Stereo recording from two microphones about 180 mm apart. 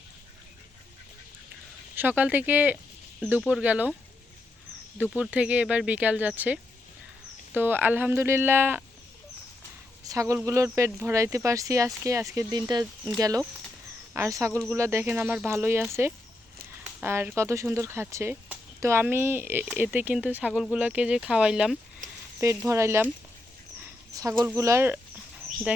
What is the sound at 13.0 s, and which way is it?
Speech, 20° right (ahead or behind).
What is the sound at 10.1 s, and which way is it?
Speech, 15° right (ahead or behind).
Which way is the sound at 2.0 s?
10° right (ahead or behind).